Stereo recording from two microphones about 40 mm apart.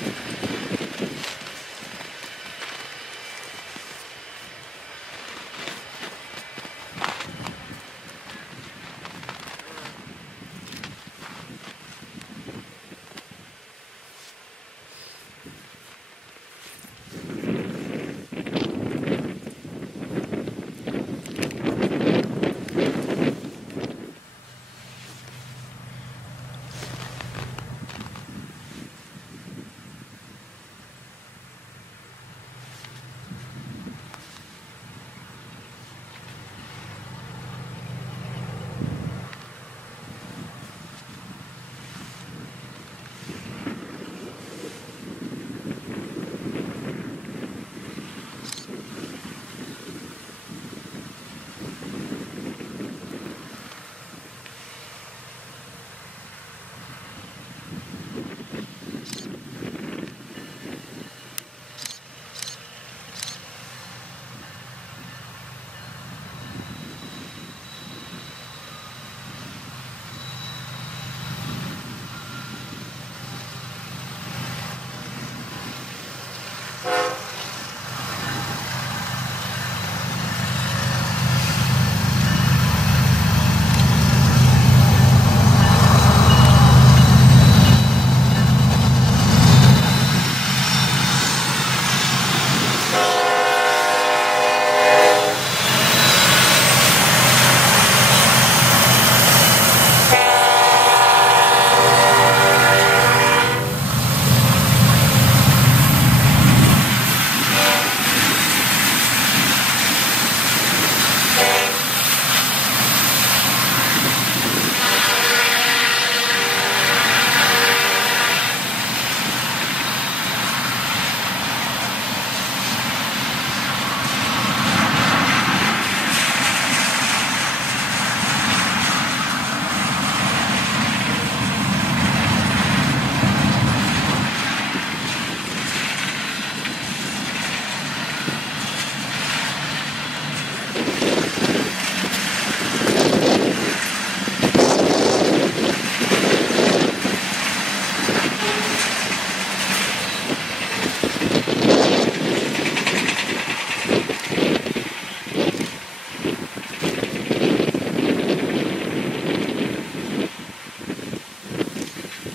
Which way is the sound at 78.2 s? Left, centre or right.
Left.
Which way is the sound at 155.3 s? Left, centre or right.
Centre.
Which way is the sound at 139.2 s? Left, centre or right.
Centre.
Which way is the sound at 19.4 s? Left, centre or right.
Centre.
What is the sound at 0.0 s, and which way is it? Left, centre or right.
Vehicle, centre.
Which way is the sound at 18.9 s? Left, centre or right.
Centre.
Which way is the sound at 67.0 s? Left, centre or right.
Centre.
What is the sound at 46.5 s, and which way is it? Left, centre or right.
Wind noise, left.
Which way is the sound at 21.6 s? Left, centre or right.
Centre.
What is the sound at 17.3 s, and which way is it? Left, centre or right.
Wind noise, right.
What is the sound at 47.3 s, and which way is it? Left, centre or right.
Boat, centre.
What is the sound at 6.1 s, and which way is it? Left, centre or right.
Run, centre.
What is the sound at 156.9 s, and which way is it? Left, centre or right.
Wind noise, centre.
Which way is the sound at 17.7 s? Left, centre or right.
Centre.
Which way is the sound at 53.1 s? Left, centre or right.
Centre.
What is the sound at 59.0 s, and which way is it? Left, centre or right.
Boat, centre.